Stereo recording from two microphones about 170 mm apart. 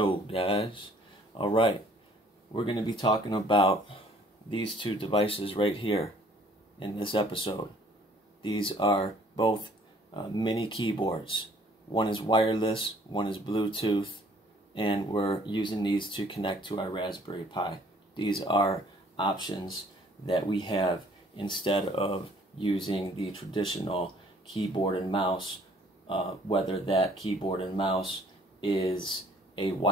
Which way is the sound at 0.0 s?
35° left (ahead or behind).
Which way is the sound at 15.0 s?
35° left (ahead or behind).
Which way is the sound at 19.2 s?
25° left (ahead or behind).